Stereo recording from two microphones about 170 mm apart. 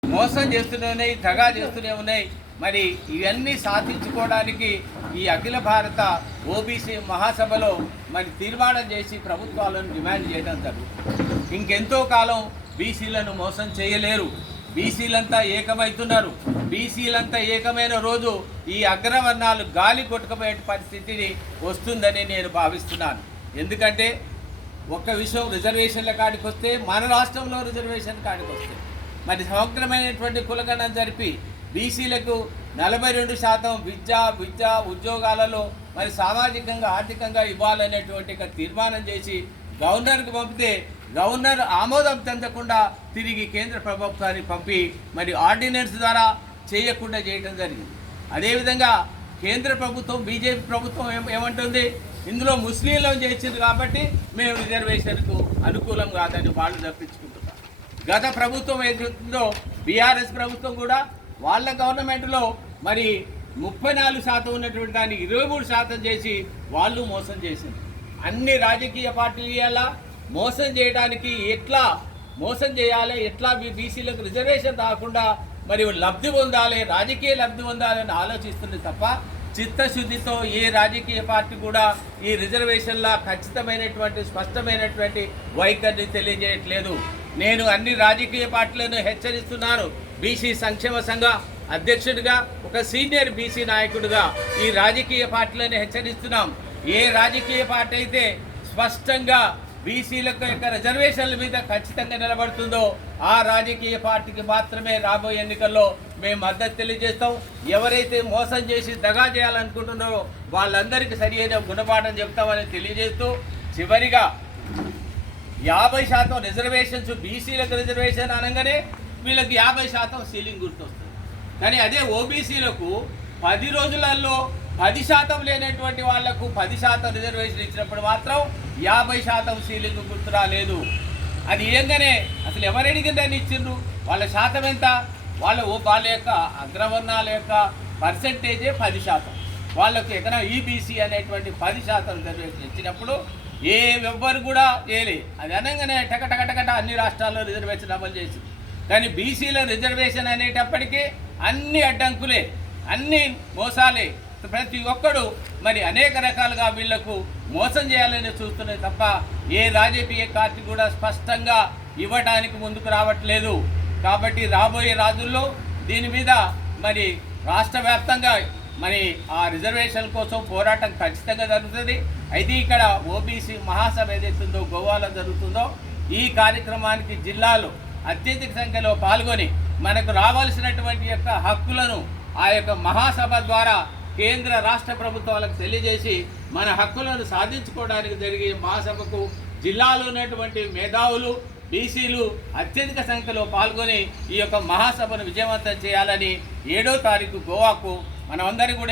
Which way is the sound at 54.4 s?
10° right (ahead or behind).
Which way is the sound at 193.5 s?
10° left (ahead or behind).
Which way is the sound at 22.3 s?
Centre (ahead or behind).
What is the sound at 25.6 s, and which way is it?
A man's voice, 25° left (ahead or behind).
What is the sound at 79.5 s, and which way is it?
A man's voice, 10° left (ahead or behind).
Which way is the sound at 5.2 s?
Centre (ahead or behind).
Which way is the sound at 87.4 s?
Centre (ahead or behind).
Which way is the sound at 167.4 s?
Centre (ahead or behind).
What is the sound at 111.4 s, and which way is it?
A man's voice, 10° right (ahead or behind).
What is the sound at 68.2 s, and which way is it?
A man's voice, 45° left (ahead or behind).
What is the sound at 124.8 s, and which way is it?
A man's voice, 35° left (ahead or behind).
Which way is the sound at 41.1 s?
10° left (ahead or behind).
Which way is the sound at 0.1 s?
Centre (ahead or behind).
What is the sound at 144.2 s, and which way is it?
A man's voice, 5° right (ahead or behind).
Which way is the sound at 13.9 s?
15° right (ahead or behind).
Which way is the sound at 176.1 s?
10° left (ahead or behind).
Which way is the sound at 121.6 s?
50° left (ahead or behind).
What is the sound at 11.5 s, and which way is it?
A man's voice, centre (ahead or behind).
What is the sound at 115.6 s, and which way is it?
A man's voice, 10° left (ahead or behind).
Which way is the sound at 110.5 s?
15° left (ahead or behind).